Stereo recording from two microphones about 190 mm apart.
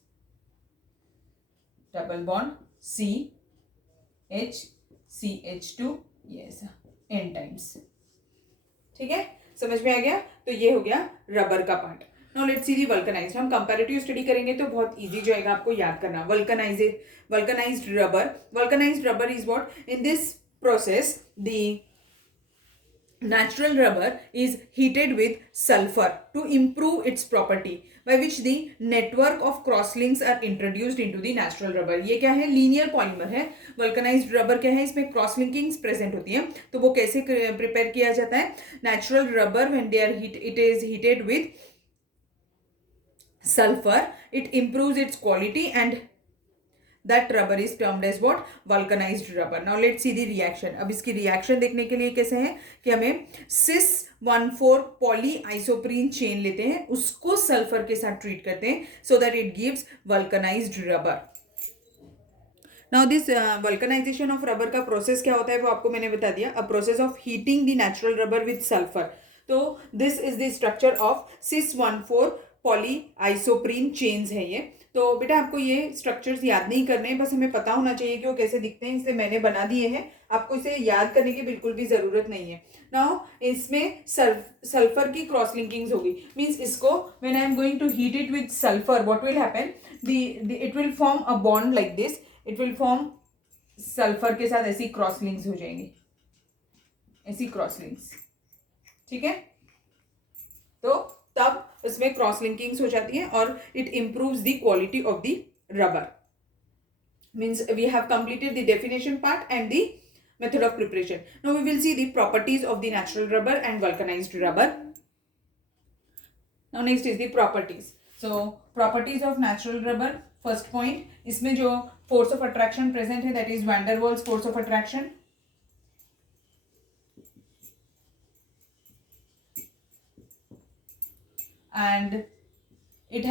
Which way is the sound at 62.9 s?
45° right (ahead or behind).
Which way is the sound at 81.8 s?
45° right (ahead or behind).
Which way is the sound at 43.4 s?
60° right (ahead or behind).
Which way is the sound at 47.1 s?
60° right (ahead or behind).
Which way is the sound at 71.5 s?
40° right (ahead or behind).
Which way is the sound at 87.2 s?
5° right (ahead or behind).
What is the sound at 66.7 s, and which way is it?
A woman's voice, 40° right (ahead or behind).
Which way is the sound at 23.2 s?
60° right (ahead or behind).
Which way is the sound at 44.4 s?
60° right (ahead or behind).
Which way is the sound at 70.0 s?
30° right (ahead or behind).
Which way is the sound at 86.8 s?
25° right (ahead or behind).